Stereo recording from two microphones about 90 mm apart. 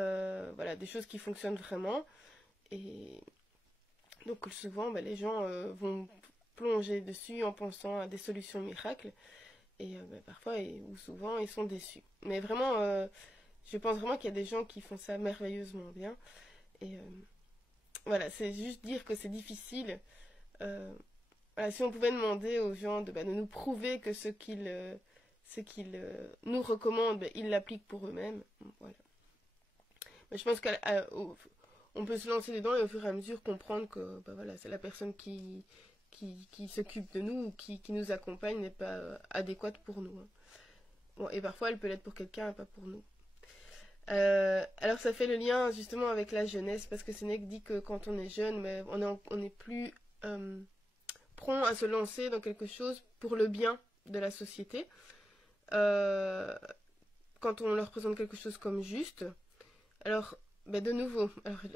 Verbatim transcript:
euh, voilà, des choses qui fonctionnent vraiment. Et donc souvent bah, les gens euh, vont plonger dessus en pensant à des solutions miracles. Et euh, bah, parfois, et, ou souvent, ils sont déçus. Mais vraiment, euh, je pense vraiment qu'il y a des gens qui font ça merveilleusement bien. Et euh, voilà, c'est juste dire que c'est difficile. Euh, voilà, si on pouvait demander aux gens de, bah, de nous prouver que ce qu'ils euh, ce qu'ils euh, nous recommandent, bah, ils l'appliquent pour eux-mêmes. Voilà. Mais je pense qu'on peut se lancer dedans et au fur et à mesure comprendre que bah, voilà, c'est la personne qui... qui, qui s'occupe de nous ou qui, qui nous accompagne n'est pas euh, adéquate pour nous. Hein. Bon, et parfois, elle peut l'être pour quelqu'un et pas pour nous. Euh, alors, ça fait le lien justement avec la jeunesse, parce que Sénèque dit que quand on est jeune, mais on, est en, on est plus euh, prompt à se lancer dans quelque chose pour le bien de la société. Euh, quand on leur présente quelque chose comme juste. Alors, ben de nouveau, alors,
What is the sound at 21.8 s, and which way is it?
Speech, 10° right (ahead or behind).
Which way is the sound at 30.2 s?
10° right (ahead or behind).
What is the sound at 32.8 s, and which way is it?
Speech, centre (ahead or behind).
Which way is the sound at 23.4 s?
5° left (ahead or behind).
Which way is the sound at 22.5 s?
Centre (ahead or behind).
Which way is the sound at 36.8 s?
10° right (ahead or behind).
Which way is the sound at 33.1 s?
10° right (ahead or behind).